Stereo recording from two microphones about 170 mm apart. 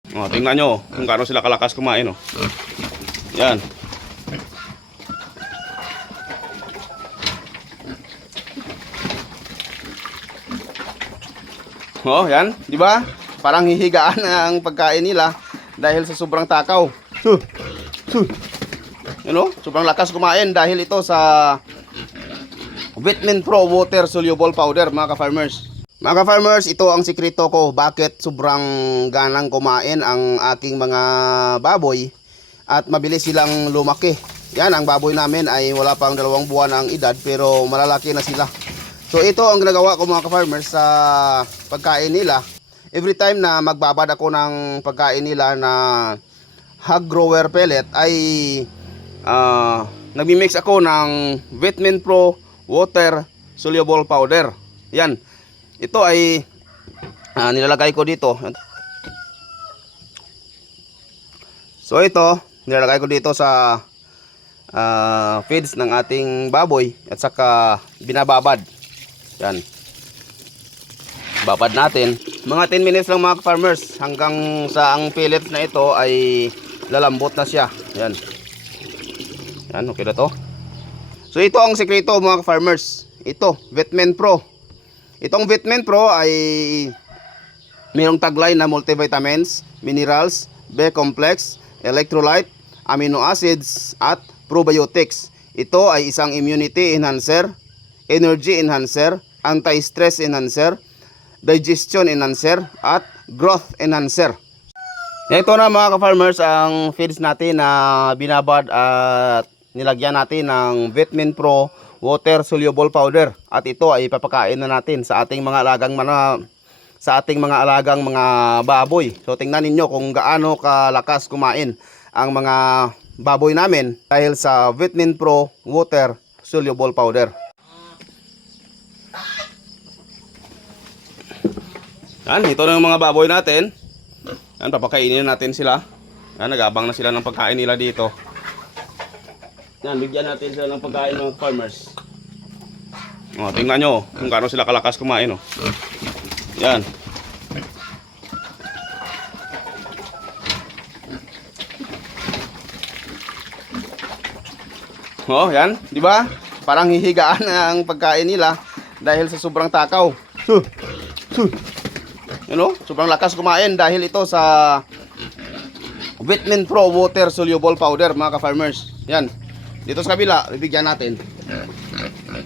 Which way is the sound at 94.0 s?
10° left (ahead or behind).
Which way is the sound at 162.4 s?
Centre (ahead or behind).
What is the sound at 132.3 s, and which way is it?
Speech, 15° left (ahead or behind).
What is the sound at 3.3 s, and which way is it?
Speech, centre (ahead or behind).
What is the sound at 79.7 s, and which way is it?
Speech, 15° left (ahead or behind).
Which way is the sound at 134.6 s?
25° left (ahead or behind).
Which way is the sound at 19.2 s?
Centre (ahead or behind).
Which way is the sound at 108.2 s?
5° left (ahead or behind).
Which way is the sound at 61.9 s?
15° left (ahead or behind).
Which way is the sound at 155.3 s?
Centre (ahead or behind).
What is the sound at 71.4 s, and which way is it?
Speech, 5° left (ahead or behind).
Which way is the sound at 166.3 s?
20° right (ahead or behind).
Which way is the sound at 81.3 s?
Centre (ahead or behind).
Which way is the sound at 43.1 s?
25° left (ahead or behind).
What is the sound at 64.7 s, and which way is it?
Speech, 15° left (ahead or behind).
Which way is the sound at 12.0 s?
Centre (ahead or behind).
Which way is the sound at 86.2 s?
15° left (ahead or behind).